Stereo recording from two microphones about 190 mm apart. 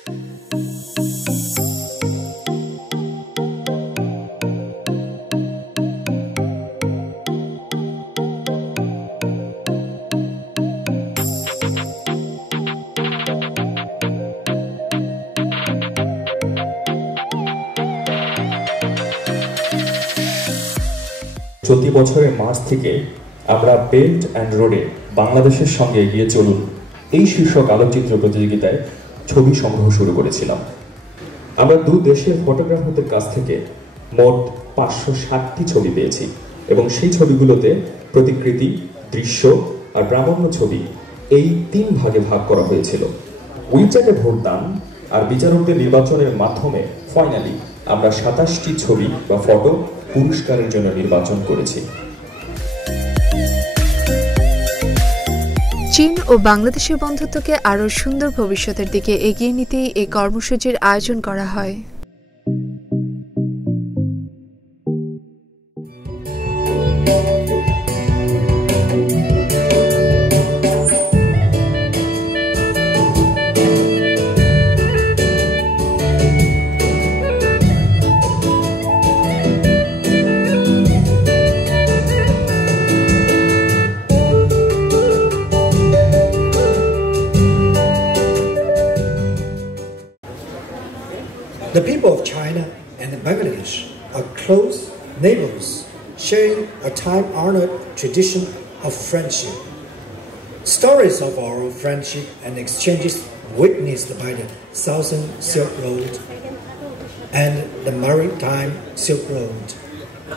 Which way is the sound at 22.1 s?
45° right (ahead or behind).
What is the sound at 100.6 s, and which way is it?
A woman's voice, 55° right (ahead or behind).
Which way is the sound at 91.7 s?
55° right (ahead or behind).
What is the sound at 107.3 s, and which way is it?
A woman's voice, 55° right (ahead or behind).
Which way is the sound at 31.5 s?
40° right (ahead or behind).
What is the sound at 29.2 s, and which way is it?
A man's voice, 40° right (ahead or behind).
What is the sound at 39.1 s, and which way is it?
A man's voice, 40° right (ahead or behind).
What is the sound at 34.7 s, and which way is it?
A man's voice, 45° right (ahead or behind).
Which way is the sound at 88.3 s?
55° right (ahead or behind).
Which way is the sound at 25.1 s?
45° right (ahead or behind).